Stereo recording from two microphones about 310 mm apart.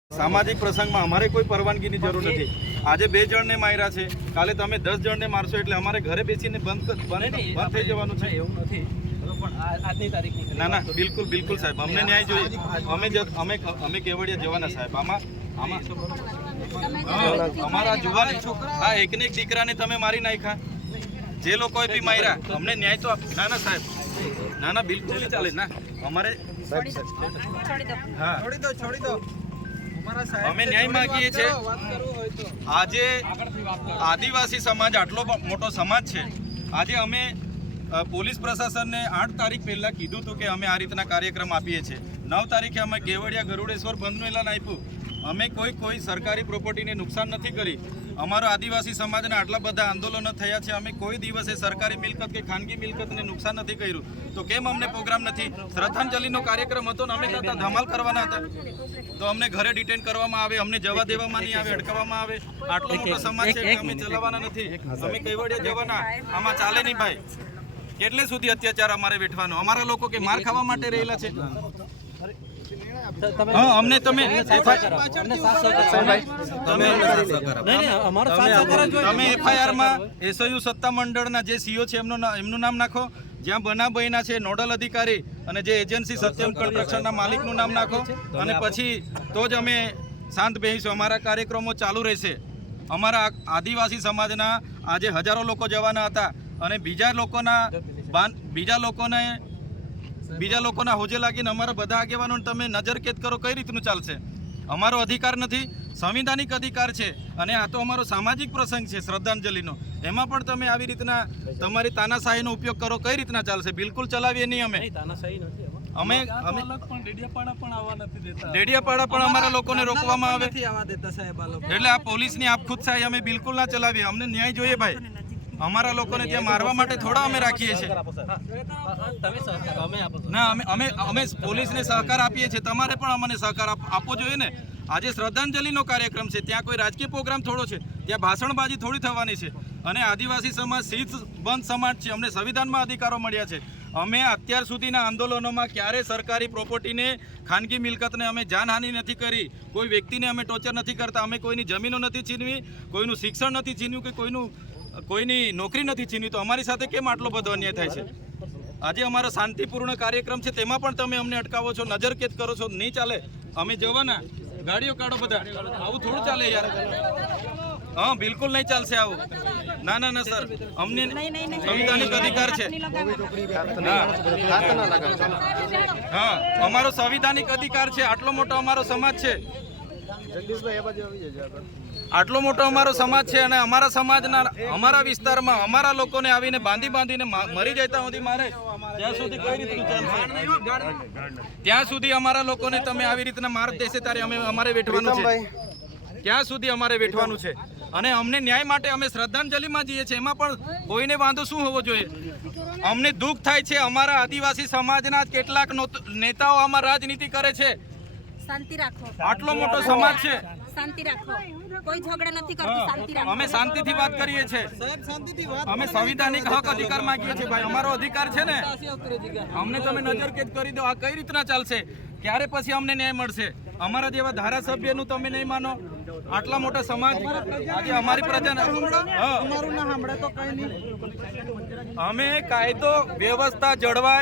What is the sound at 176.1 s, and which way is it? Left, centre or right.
A man's voice, centre.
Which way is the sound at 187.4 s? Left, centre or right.
Left.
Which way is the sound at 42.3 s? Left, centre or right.
Left.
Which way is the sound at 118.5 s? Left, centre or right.
Centre.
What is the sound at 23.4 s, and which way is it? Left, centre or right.
Speech, centre.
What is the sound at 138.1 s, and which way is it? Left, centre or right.
Speech, centre.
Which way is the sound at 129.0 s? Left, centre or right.
Left.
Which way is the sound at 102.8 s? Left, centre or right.
Centre.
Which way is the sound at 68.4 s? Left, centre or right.
Centre.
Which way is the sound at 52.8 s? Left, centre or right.
Centre.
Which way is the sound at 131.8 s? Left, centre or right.
Centre.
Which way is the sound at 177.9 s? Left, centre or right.
Left.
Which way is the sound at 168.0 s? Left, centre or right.
Centre.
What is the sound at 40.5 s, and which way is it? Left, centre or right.
Speech, centre.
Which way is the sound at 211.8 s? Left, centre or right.
Centre.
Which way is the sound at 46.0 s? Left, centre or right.
Centre.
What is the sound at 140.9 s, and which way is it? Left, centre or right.
Speech, centre.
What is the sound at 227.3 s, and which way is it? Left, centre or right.
A man's voice, centre.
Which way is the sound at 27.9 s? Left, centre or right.
Centre.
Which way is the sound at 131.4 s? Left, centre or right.
Left.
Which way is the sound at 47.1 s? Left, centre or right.
Centre.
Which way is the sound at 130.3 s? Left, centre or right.
Centre.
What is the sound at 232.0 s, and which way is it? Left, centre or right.
Speech, centre.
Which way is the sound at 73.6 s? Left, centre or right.
Centre.